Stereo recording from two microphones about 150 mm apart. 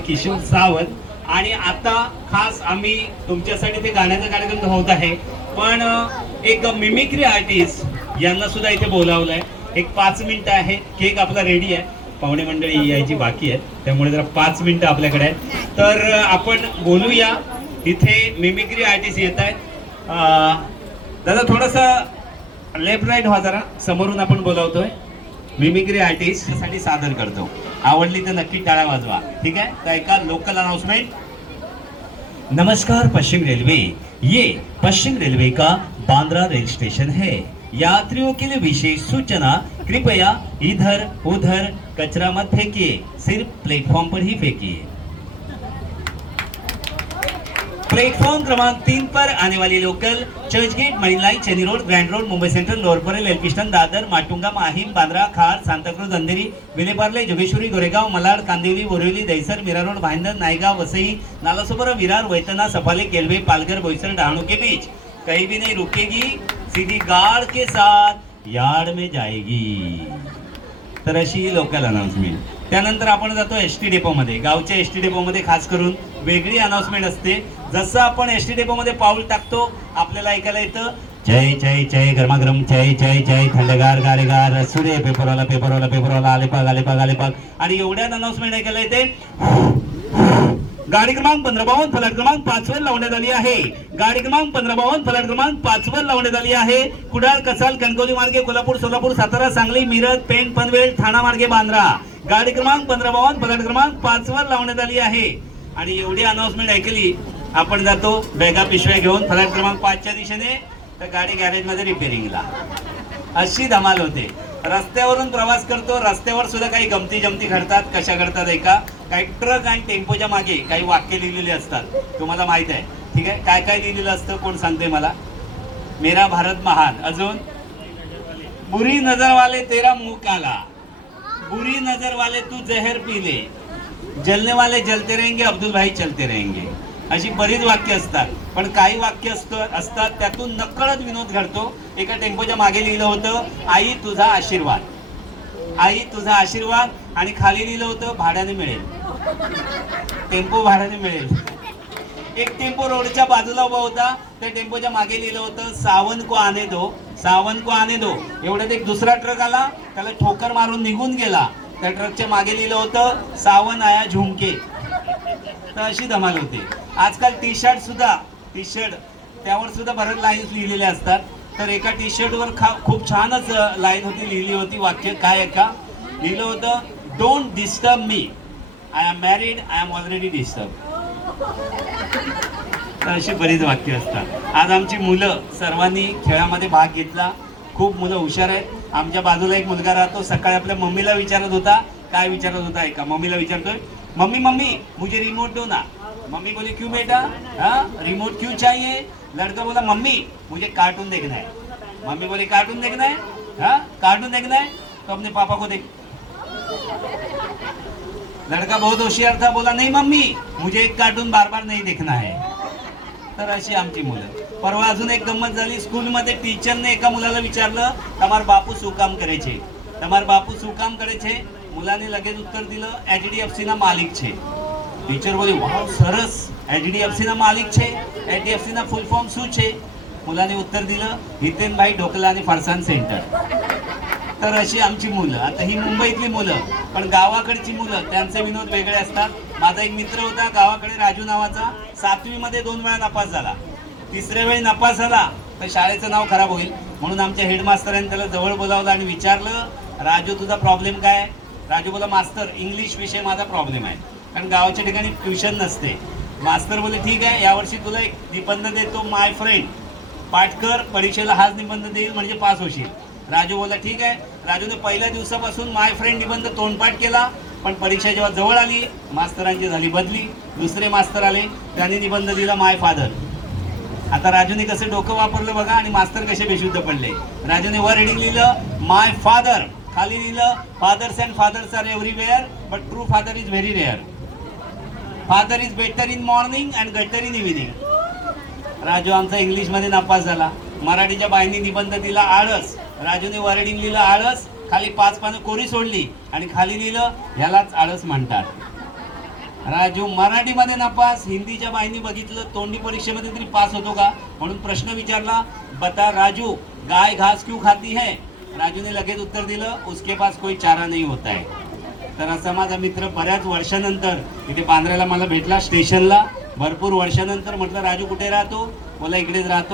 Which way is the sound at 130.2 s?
55° right (ahead or behind).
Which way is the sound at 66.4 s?
40° right (ahead or behind).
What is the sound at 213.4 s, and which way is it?
A man's voice, 25° right (ahead or behind).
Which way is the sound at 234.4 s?
25° right (ahead or behind).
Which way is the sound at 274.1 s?
25° right (ahead or behind).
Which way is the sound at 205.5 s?
25° right (ahead or behind).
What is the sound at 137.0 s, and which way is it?
A man's voice, 20° right (ahead or behind).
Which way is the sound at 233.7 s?
60° right (ahead or behind).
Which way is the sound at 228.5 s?
25° right (ahead or behind).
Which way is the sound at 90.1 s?
15° right (ahead or behind).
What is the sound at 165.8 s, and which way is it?
A man's voice, 25° right (ahead or behind).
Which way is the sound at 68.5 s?
15° right (ahead or behind).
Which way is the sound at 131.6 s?
50° right (ahead or behind).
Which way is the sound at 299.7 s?
30° right (ahead or behind).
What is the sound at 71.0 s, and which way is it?
A man's voice, 20° right (ahead or behind).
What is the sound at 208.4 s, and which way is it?
A man's voice, 25° right (ahead or behind).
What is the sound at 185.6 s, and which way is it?
A man's voice, 20° right (ahead or behind).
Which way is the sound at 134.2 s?
25° right (ahead or behind).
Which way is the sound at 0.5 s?
10° right (ahead or behind).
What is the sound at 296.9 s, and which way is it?
A man's voice, 30° right (ahead or behind).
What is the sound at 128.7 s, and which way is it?
A man's voice, 10° left (ahead or behind).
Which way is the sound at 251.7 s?
25° right (ahead or behind).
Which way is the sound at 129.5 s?
20° right (ahead or behind).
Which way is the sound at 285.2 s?
25° right (ahead or behind).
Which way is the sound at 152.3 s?
25° right (ahead or behind).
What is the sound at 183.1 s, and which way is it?
Speech, 10° right (ahead or behind).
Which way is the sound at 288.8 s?
25° right (ahead or behind).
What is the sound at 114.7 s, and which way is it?
Speech, 25° right (ahead or behind).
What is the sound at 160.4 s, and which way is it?
A man's voice, 25° right (ahead or behind).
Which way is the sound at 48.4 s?
15° right (ahead or behind).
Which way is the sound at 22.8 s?
20° right (ahead or behind).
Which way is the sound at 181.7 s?
60° right (ahead or behind).